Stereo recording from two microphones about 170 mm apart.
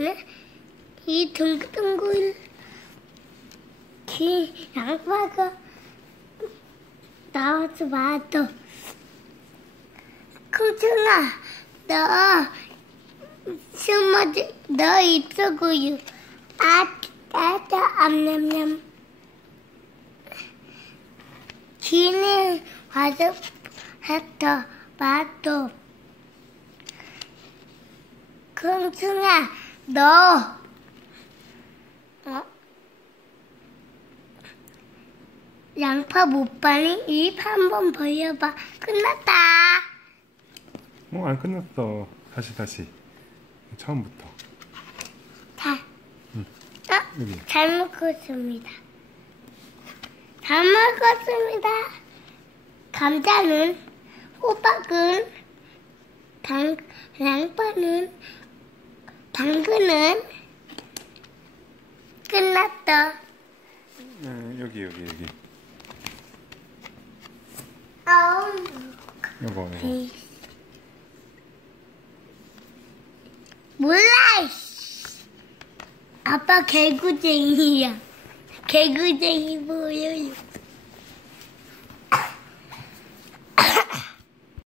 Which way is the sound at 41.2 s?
15° right (ahead or behind).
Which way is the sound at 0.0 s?
5° right (ahead or behind).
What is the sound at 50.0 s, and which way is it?
A child's voice, 5° right (ahead or behind).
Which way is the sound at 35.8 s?
5° right (ahead or behind).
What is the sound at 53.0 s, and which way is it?
A child's voice, 10° right (ahead or behind).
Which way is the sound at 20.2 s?
20° right (ahead or behind).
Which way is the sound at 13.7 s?
10° right (ahead or behind).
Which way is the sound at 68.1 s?
5° right (ahead or behind).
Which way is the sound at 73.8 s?
15° right (ahead or behind).